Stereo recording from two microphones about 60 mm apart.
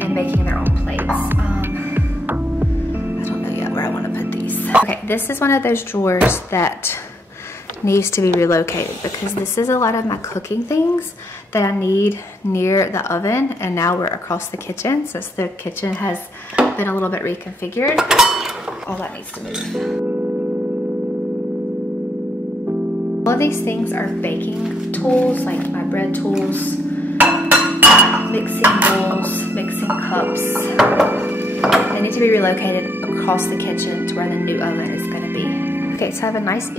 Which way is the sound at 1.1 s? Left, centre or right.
Right.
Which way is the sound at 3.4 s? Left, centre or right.
Left.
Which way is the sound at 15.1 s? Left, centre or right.
Left.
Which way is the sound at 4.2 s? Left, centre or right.
Left.